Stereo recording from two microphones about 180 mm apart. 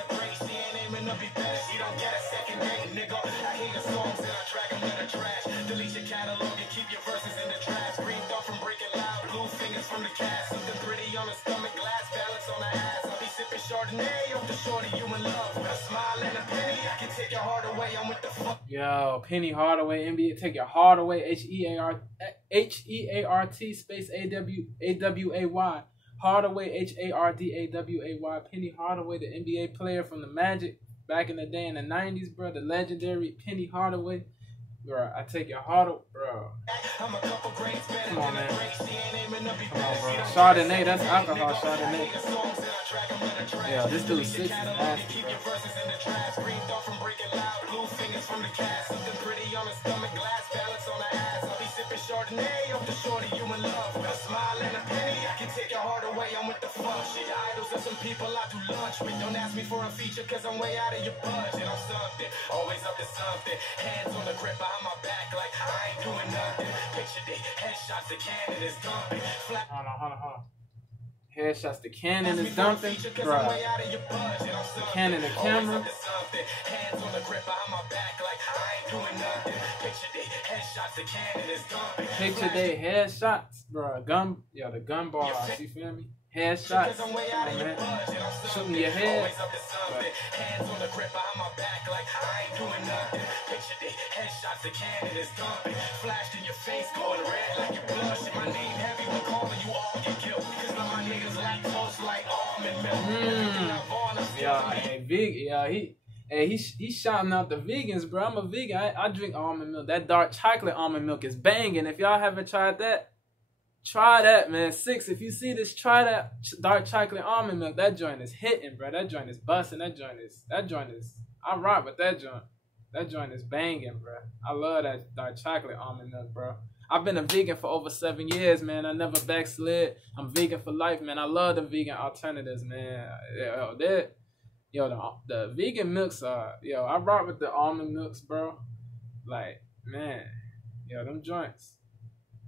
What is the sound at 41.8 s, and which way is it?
Music, 15° left (ahead or behind).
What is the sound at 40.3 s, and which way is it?
Speech, centre (ahead or behind).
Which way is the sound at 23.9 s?
5° right (ahead or behind).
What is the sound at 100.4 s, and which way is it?
Music, 10° left (ahead or behind).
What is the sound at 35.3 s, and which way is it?
Speech, centre (ahead or behind).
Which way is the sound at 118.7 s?
Centre (ahead or behind).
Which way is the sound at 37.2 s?
10° left (ahead or behind).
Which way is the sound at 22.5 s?
10° right (ahead or behind).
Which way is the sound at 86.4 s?
Centre (ahead or behind).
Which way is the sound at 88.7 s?
Centre (ahead or behind).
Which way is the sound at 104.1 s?
5° left (ahead or behind).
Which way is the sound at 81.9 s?
5° left (ahead or behind).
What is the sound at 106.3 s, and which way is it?
Speech, 5° right (ahead or behind).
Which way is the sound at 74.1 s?
15° left (ahead or behind).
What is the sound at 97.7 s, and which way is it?
Music, 15° left (ahead or behind).